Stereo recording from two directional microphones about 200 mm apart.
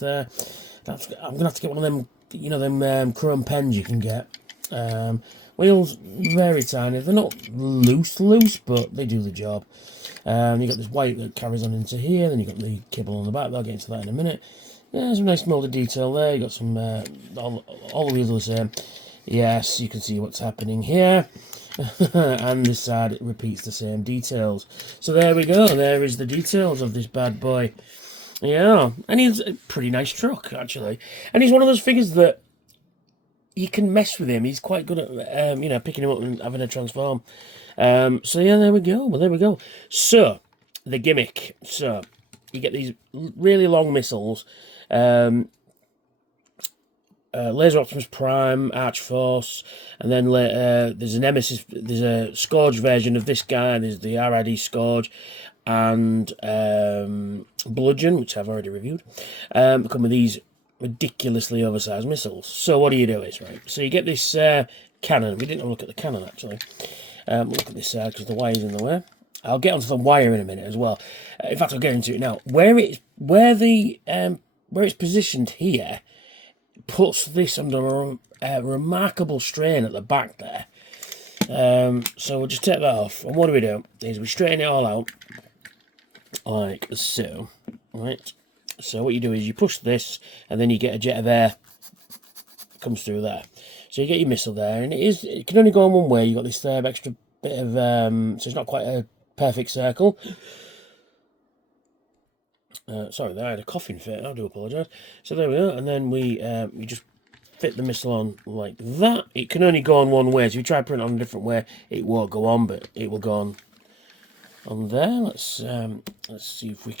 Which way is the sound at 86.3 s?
30° right (ahead or behind).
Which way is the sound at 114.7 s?
25° right (ahead or behind).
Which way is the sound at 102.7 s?
25° right (ahead or behind).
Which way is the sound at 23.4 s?
20° right (ahead or behind).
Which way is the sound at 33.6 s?
40° right (ahead or behind).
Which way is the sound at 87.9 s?
25° right (ahead or behind).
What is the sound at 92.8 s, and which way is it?
Speech, 30° right (ahead or behind).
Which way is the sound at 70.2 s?
25° right (ahead or behind).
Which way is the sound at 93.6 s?
30° right (ahead or behind).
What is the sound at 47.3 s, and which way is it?
Speech, 25° right (ahead or behind).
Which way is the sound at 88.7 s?
30° right (ahead or behind).